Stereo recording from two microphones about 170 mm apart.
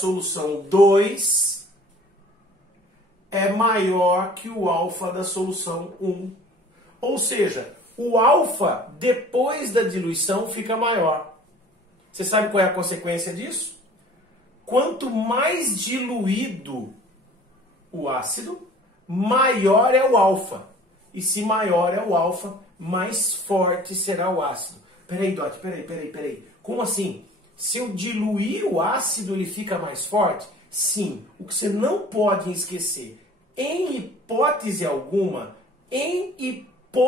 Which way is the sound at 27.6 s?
30° right (ahead or behind).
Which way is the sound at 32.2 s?
30° right (ahead or behind).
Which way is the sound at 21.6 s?
25° right (ahead or behind).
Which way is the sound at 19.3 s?
25° right (ahead or behind).